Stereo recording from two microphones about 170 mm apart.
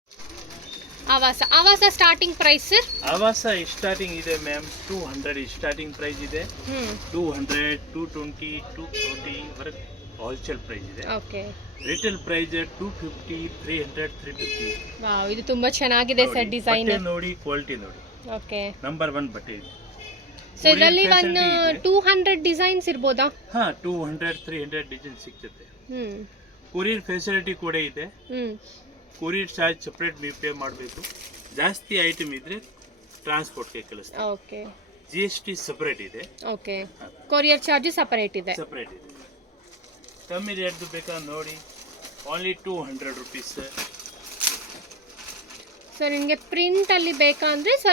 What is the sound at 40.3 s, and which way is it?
Speech, 20° right (ahead or behind).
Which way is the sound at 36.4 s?
90° right.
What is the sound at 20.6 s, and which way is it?
A woman's voice, 70° right (ahead or behind).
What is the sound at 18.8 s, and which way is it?
Speech, 15° right (ahead or behind).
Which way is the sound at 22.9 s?
90° right.